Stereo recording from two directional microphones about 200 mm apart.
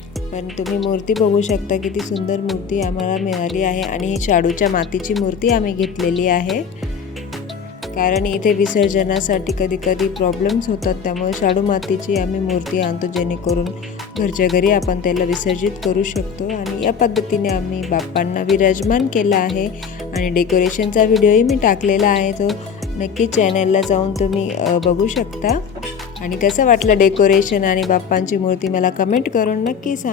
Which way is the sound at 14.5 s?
45° left (ahead or behind).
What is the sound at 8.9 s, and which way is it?
A woman's voice, 40° left (ahead or behind).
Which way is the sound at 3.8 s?
40° left (ahead or behind).